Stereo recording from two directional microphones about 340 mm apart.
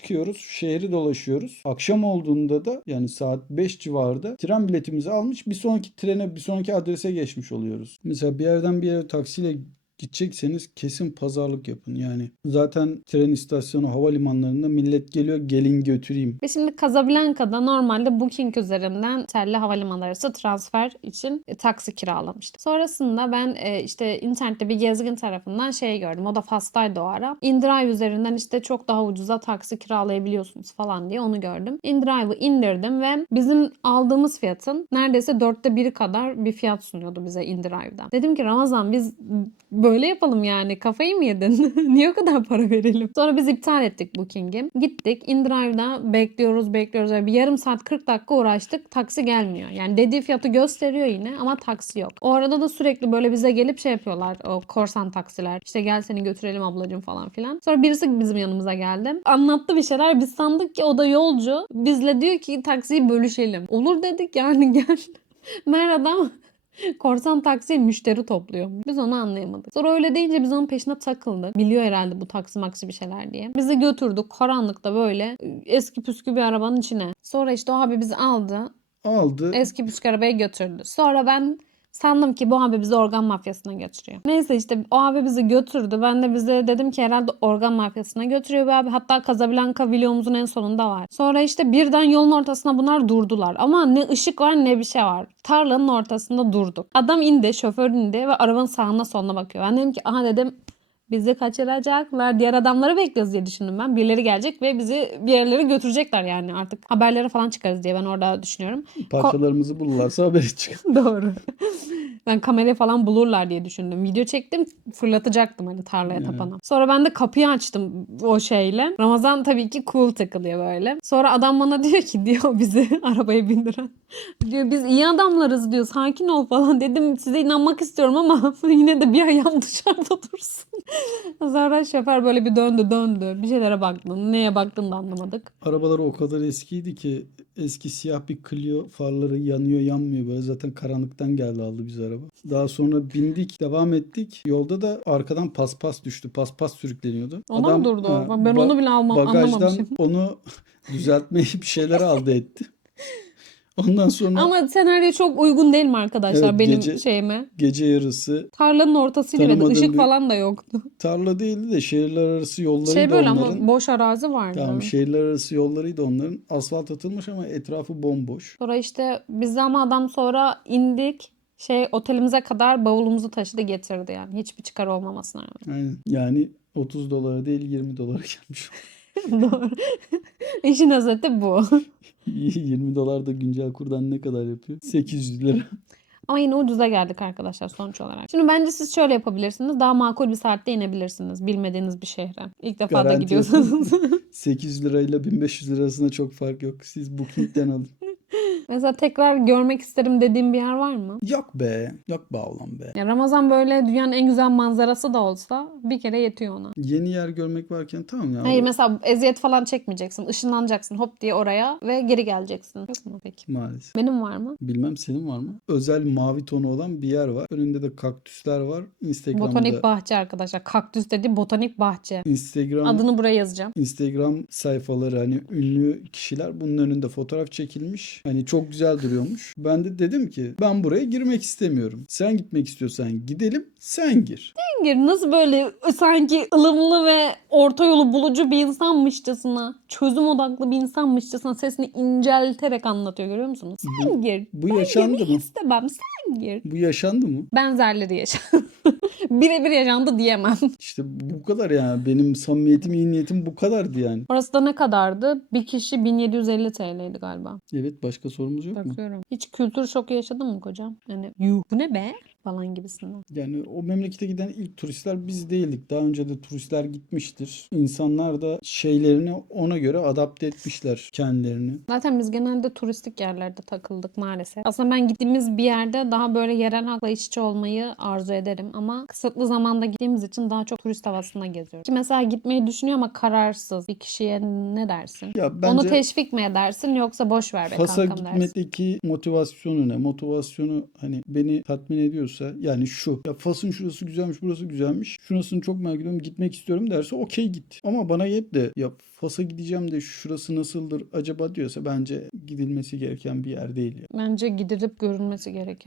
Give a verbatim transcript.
çıkıyoruz, şehri dolaşıyoruz. Akşam olduğunda da yani saat beş civarında tren biletimizi almış, bir sonraki trene, bir sonraki adrese geçmiş oluyoruz. Mesela bir yerden bir yere taksiyle gidecekseniz kesin pazarlık yapın. Yani zaten tren istasyonu, havalimanlarında millet geliyor, gelin götüreyim. Ve şimdi Casablanca'da normalde Booking üzerinden Telli havalimanı arası transfer için e, taksi kiralamıştım. Sonrasında ben e, işte internette bir gezgin tarafından şey gördüm. O da Fas'taydı o ara. InDrive üzerinden işte çok daha ucuza taksi kiralayabiliyorsunuz falan diye onu gördüm. InDrive'ı indirdim ve bizim aldığımız fiyatın neredeyse dörtte biri kadar bir fiyat sunuyordu bize InDrive'den. Dedim ki Ramazan biz böyle yapalım yani, kafayı mı yedin? Niye o kadar para verelim? Sonra biz iptal ettik Booking'i. Gittik InDrive'da bekliyoruz bekliyoruz. Yani bir yarım saat kırk dakika uğraştık. Taksi gelmiyor. Yani dediği fiyatı gösteriyor yine ama taksi yok. O arada da sürekli böyle bize gelip şey yapıyorlar. O korsan taksiler. İşte gel seni götürelim ablacığım falan filan. Sonra birisi bizim yanımıza geldi. Anlattı bir şeyler. Biz sandık ki o da yolcu. Bizle diyor ki taksiyi bölüşelim. Olur dedik yani, gel. Meğer adam korsan taksiye müşteri topluyor. Biz onu anlayamadık. Sonra öyle deyince biz onun peşine takıldık. Biliyor herhalde bu taksi maksi bir şeyler diye. Bizi götürdük karanlıkta böyle eski püskü bir arabanın içine. Sonra işte o abi bizi aldı. Aldı. Eski püskü arabaya götürdü. Sonra ben sandım ki bu abi bizi organ mafyasına götürüyor. Neyse işte o abi bizi götürdü. Ben de bize dedim ki herhalde organ mafyasına götürüyor bu abi. Hatta Casablanca videomuzun en sonunda var. Sonra işte birden yolun ortasına bunlar durdular. Ama ne ışık var ne bir şey var. Tarlanın ortasında durduk. Adam indi, şoför indi ve arabanın sağına soluna bakıyor. Ben dedim ki aha dedim bizi kaçıracaklar. Diğer adamları bekliyoruz diye düşündüm ben. Birileri gelecek ve bizi bir yerlere götürecekler yani. Artık haberlere falan çıkarız diye ben orada düşünüyorum. Parçalarımızı Ko- bulurlarsa haberi çıkar. Doğru. Ben kamerayı falan bulurlar diye düşündüm. Video çektim, fırlatacaktım hani tarlaya hmm. tapana. Sonra ben de kapıyı açtım o şeyle. Ramazan tabii ki cool takılıyor böyle. Sonra adam bana diyor ki diyor bizi arabaya bindiren. Diyor biz iyi adamlarız diyor. Sakin ol falan dedim. Size inanmak istiyorum ama yine de bir ayağım dışarıda dursun. Sonra şoför böyle bir döndü döndü. Bir şeylere baktı. Neye baktığını da anlamadık. Arabaları o kadar eskiydi ki eski siyah bir Clio, farları yanıyor yanmıyor böyle. Zaten karanlıktan geldi aldı bizi araba. Daha sonra bindik, devam ettik. Yolda da arkadan paspas düştü. Paspas sürükleniyordu. Ona Adam, mı durdu o? Ben ba- onu bile almam, bagajdan anlamamışım. Bagajdan onu düzeltmeyi bir şeyler aldı etti. Ondan sonra... Ama senaryo çok uygun değil mi arkadaşlar evet, benim gece, şeyime? Gece yarısı. Tarlanın ortasıyla ve ışık bir... falan da yoktu. Tarla değildi de şehirler arası yollarıydı şey böyle onların. Ama boş arazi vardı. Tamam şehirler arası yollarıydı onların. Asfalt atılmış ama etrafı bomboş. Sonra işte biz ama adam sonra indik. Şey otelimize kadar bavulumuzu taşıdı getirdi yani. Hiçbir çıkar olmamasına rağmen. Aynen. Yani otuz dolara değil yirmi dolara gelmiş. Doğru. İşin özeti bu. yirmi dolar da güncel kurdan ne kadar yapıyor? sekiz yüz lira. Ama yine ucuza geldik arkadaşlar sonuç olarak. Şimdi bence siz şöyle yapabilirsiniz. Daha makul bir saatte inebilirsiniz. Bilmediğiniz bir şehre. İlk defa Garanti da gidiyorsunuz. sekiz yüz lirayla bin beş yüz lirasında çok fark yok. Siz Booking'den alın. Mesela tekrar görmek isterim dediğim bir yer var mı? Yok be. Yok be oğlum be. Ya Ramazan böyle dünyanın en güzel manzarası da olsa bir kere yetiyor ona. Yeni yer görmek varken tamam ya. Hayır mesela eziyet falan çekmeyeceksin. Işınlanacaksın hop diye oraya ve geri geleceksin. Yok mu peki? Maalesef. Benim var mı? Bilmem senin var mı? Özel mavi tonu olan bir yer var. Önünde de kaktüsler var. Instagram'da. Botanik bahçe arkadaşlar. Kaktüs dedi botanik bahçe. Instagram. Adını buraya yazacağım. Instagram sayfaları hani ünlü kişiler bunun önünde fotoğraf çekilmiş. Hani çok Çok güzel duruyormuş. Ben de dedim ki ben buraya girmek istemiyorum. Sen gitmek istiyorsan gidelim. Sen gir. Sen gir. Nasıl böyle sanki ılımlı ve orta yolu bulucu bir insanmışçasına, çözüm odaklı bir insanmışçasına sesini incelterek anlatıyor görüyor musunuz? Sen bu, gir. Bu ben yaşandı mı? istemem. Sen gir. Bu yaşandı mı? Benzerleri yaşandı. Birebir yaşandı diyemem. İşte bu kadar yani. Benim samimiyetim, iyi niyetim bu kadardı yani. Orası da ne kadardı? Bir kişi bin yedi yüz elli T L'ydi galiba. Evet başka sorumuz yok Bakıyorum. mu? Hiç kültür şoku yaşadın mı kocam? Yani yuh bu ne be? Falan gibisinden. Yani o memlekete giden ilk turistler biz değildik. Daha önce de turistler gitmiştir. İnsanlar da şeylerini ona göre adapte etmişler kendilerini. Zaten biz genelde turistik yerlerde takıldık maalesef. Aslında ben gittiğimiz bir yerde daha böyle yerel halkla iç içe olmayı arzu ederim. Ama kısıtlı zamanda gittiğimiz için daha çok turist havasında geziyoruz. Ki mesela gitmeyi düşünüyor ama kararsız bir kişiye ne dersin? Ya bence onu teşvik mi edersin yoksa boş ver be kankam dersin? Fas'a gitmedeki motivasyonu ne? Motivasyonu hani beni tatmin ediyor. Yani şu. Ya Fas'ın şurası güzelmiş, burası güzelmiş. Şurasını çok merak ediyorum, gitmek istiyorum derse okey git. Ama bana hep de ya Fas'a gideceğim de şurası nasıldır acaba diyorsa bence gidilmesi gereken bir yer değil. Ya. Bence gidilip görülmesi gereken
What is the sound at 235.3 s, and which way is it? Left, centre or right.
A woman's voice, right.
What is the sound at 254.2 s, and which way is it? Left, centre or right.
A woman's voice, centre.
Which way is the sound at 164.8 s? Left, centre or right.
Left.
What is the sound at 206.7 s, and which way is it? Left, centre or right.
Speech, left.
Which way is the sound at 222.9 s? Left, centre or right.
Right.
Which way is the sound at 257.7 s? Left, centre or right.
Centre.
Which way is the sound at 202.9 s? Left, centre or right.
Right.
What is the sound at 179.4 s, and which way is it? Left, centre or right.
Speech, right.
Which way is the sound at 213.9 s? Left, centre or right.
Centre.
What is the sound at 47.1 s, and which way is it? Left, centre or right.
Speech, right.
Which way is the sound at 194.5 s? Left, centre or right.
Left.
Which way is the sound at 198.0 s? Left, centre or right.
Right.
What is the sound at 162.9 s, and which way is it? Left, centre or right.
Speech, right.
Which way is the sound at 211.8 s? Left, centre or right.
Right.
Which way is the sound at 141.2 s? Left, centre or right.
Left.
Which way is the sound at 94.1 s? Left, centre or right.
Centre.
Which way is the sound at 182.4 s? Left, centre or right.
Left.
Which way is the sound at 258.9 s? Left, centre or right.
Right.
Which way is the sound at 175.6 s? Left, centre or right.
Left.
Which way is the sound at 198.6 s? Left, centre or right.
Right.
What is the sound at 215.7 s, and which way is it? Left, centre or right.
Speech, left.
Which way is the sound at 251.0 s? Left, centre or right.
Left.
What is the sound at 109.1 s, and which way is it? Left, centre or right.
Speech, left.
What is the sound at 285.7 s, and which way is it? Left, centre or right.
Speech, right.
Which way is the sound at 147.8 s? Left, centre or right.
Right.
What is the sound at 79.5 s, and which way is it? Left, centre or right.
A woman's voice, right.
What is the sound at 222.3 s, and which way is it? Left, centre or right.
Speech, left.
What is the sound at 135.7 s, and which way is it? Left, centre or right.
Speech, left.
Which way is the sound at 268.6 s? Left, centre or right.
Left.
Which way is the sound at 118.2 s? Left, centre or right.
Centre.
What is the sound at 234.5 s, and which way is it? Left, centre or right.
A woman's voice, right.